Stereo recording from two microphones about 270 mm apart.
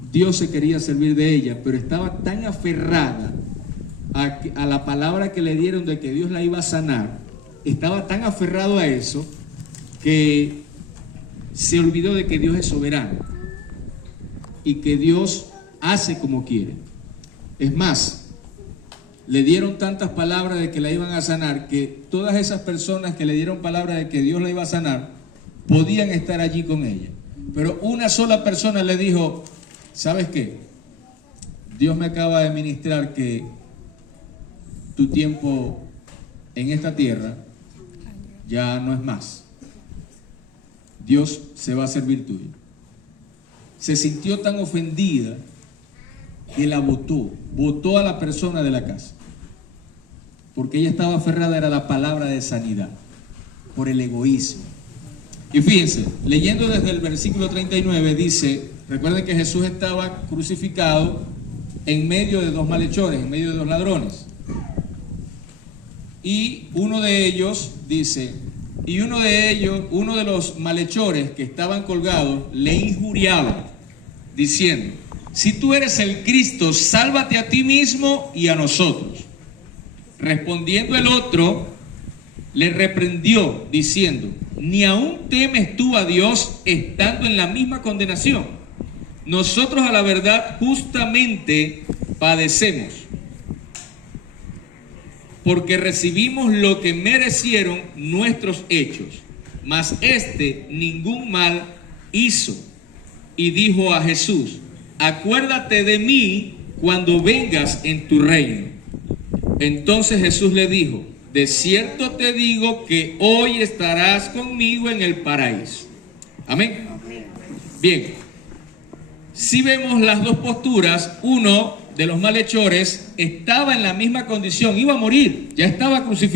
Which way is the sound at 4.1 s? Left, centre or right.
Left.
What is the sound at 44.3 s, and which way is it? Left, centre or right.
Speech, left.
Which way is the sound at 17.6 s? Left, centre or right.
Left.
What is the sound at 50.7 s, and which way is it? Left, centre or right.
A man's voice, left.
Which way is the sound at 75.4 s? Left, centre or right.
Left.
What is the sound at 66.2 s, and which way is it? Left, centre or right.
A man's voice, left.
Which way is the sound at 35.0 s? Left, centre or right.
Left.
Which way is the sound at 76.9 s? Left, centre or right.
Left.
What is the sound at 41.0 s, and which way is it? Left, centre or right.
A man's voice, left.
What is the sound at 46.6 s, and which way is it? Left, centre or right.
A man's voice, left.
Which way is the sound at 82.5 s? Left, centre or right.
Left.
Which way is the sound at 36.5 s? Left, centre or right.
Left.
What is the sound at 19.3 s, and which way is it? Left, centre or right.
A man's voice, left.